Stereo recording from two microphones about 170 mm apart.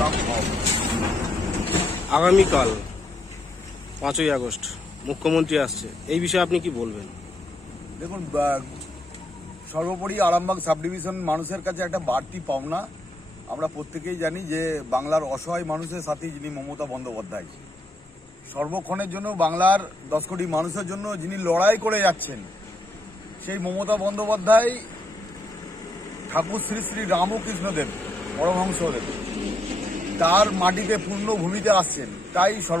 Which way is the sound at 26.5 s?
10° left (ahead or behind).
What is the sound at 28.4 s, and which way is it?
A man's voice, 10° right (ahead or behind).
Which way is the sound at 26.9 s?
10° right (ahead or behind).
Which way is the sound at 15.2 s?
Centre (ahead or behind).